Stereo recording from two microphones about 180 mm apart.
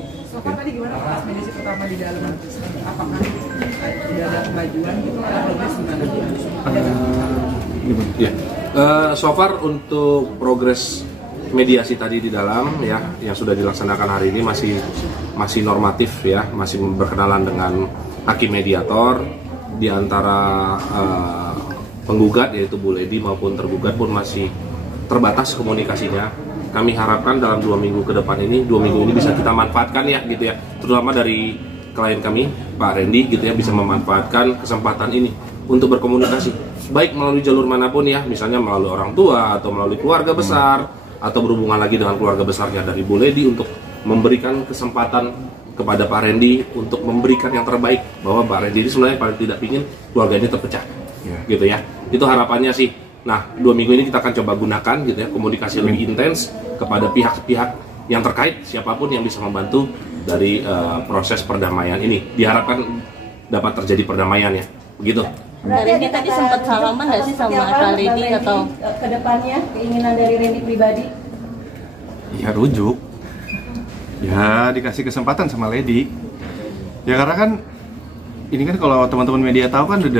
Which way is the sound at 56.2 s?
15° left (ahead or behind).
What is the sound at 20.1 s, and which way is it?
Speech, 15° left (ahead or behind).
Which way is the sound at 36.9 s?
20° left (ahead or behind).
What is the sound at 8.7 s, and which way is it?
A man's voice, 20° left (ahead or behind).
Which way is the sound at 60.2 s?
15° left (ahead or behind).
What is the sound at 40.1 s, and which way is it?
A man's voice, 15° left (ahead or behind).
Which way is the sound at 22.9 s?
20° left (ahead or behind).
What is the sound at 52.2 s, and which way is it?
A man's voice, 20° left (ahead or behind).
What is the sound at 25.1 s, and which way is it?
A man's voice, 20° left (ahead or behind).